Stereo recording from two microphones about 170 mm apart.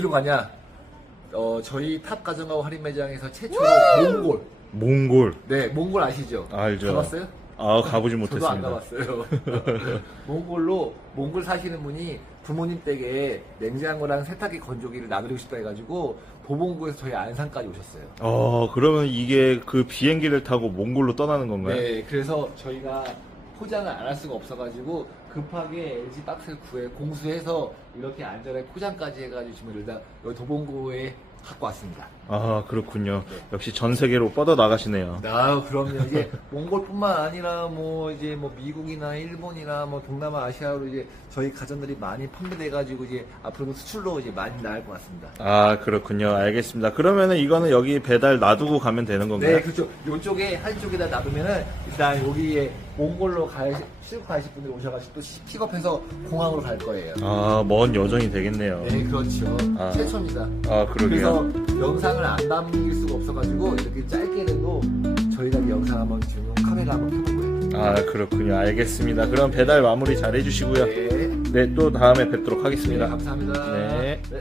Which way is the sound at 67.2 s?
Centre (ahead or behind).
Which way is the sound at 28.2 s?
Centre (ahead or behind).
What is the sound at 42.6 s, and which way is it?
A man's voice, 5° left (ahead or behind).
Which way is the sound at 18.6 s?
5° left (ahead or behind).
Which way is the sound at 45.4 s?
Centre (ahead or behind).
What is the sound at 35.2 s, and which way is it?
Speech, 20° left (ahead or behind).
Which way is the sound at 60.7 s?
Centre (ahead or behind).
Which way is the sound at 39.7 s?
10° left (ahead or behind).